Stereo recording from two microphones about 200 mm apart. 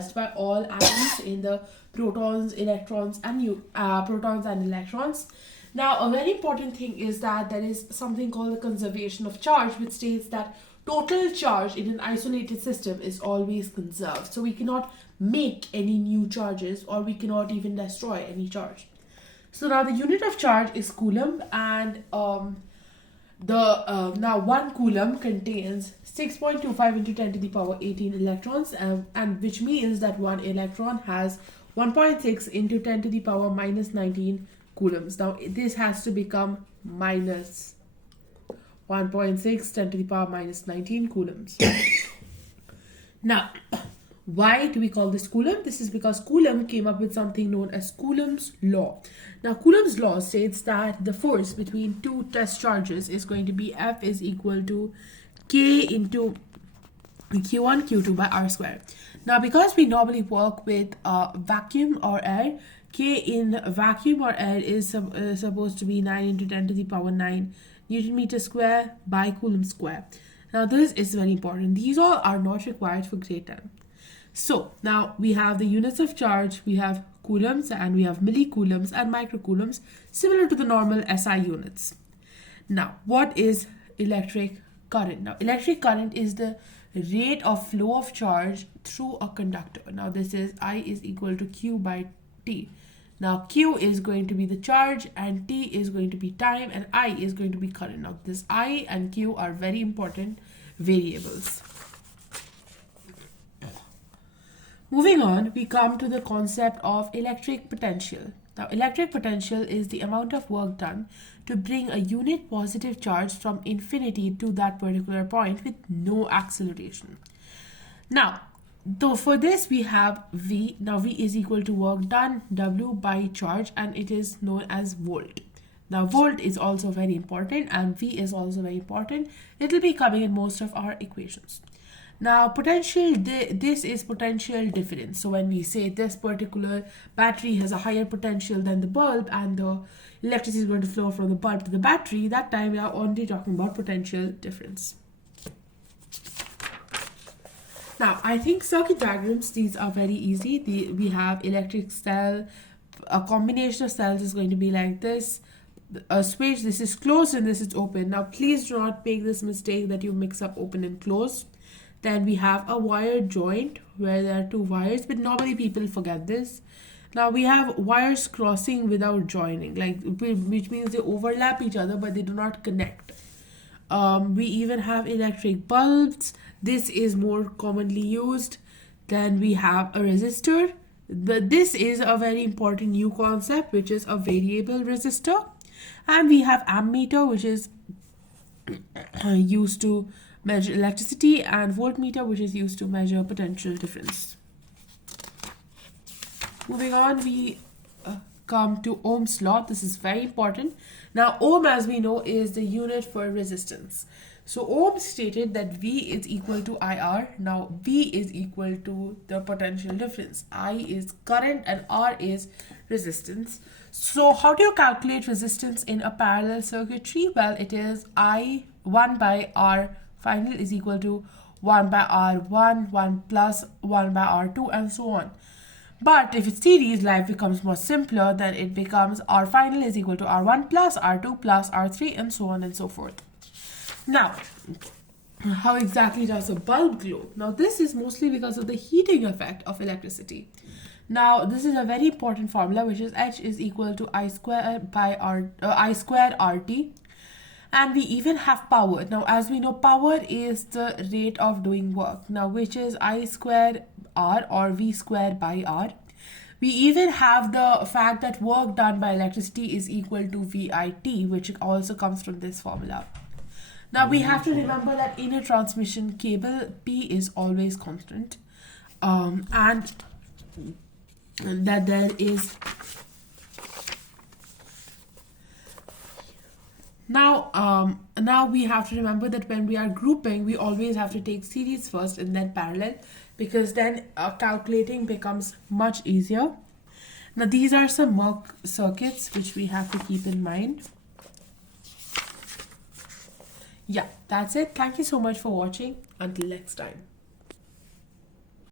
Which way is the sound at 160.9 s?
55° left (ahead or behind).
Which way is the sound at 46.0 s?
45° left (ahead or behind).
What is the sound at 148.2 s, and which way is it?
Speech, 55° left (ahead or behind).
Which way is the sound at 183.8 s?
55° left (ahead or behind).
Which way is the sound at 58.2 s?
65° left (ahead or behind).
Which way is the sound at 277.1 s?
60° left (ahead or behind).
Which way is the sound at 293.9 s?
60° left (ahead or behind).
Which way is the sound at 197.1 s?
60° left (ahead or behind).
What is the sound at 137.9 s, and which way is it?
Speech, 60° left (ahead or behind).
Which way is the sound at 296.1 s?
35° left (ahead or behind).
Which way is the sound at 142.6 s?
55° left (ahead or behind).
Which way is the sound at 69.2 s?
60° left (ahead or behind).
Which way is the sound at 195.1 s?
20° left (ahead or behind).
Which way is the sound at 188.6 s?
60° left (ahead or behind).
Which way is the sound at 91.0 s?
55° left (ahead or behind).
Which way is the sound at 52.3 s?
60° left (ahead or behind).